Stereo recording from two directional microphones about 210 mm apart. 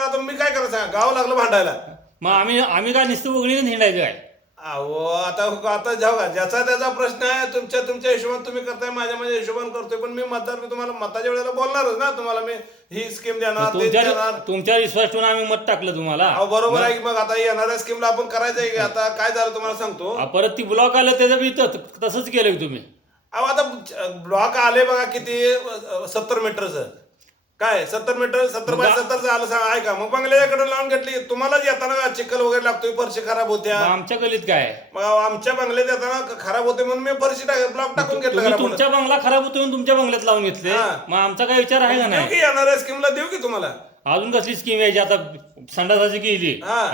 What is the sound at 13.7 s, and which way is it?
A man's voice, 35° right (ahead or behind).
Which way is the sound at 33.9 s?
35° right (ahead or behind).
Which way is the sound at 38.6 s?
35° right (ahead or behind).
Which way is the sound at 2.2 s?
35° right (ahead or behind).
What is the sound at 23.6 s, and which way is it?
A man's voice, centre (ahead or behind).